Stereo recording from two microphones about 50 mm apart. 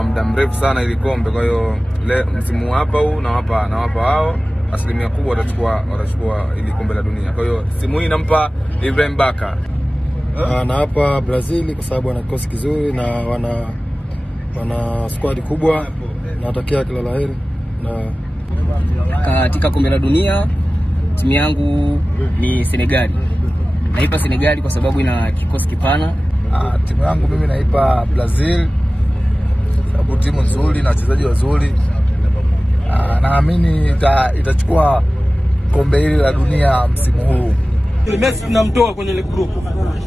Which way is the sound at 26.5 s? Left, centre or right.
Right.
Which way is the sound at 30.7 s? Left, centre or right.
Left.